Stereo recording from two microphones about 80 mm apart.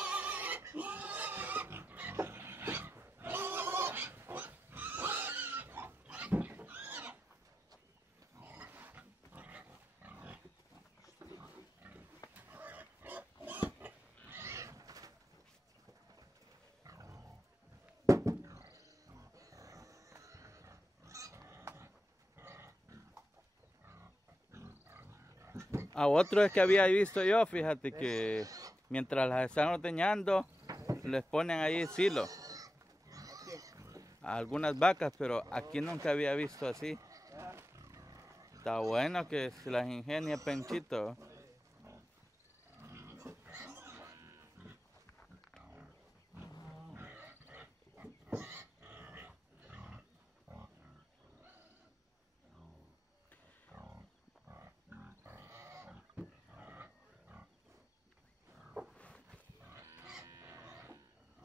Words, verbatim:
A otro es que había visto yo, fíjate que mientras las están ordeñando, les ponen ahí silo a algunas vacas, pero aquí nunca había visto así. Está bueno que se las ingenia Penchito.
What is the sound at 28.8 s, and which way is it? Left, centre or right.
Speech, centre.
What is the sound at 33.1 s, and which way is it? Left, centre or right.
Pig, right.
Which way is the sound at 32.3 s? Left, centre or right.
Right.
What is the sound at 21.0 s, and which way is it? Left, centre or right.
Pig, right.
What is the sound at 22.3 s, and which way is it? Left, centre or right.
Dog, right.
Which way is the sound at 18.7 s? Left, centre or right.
Right.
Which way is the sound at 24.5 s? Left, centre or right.
Right.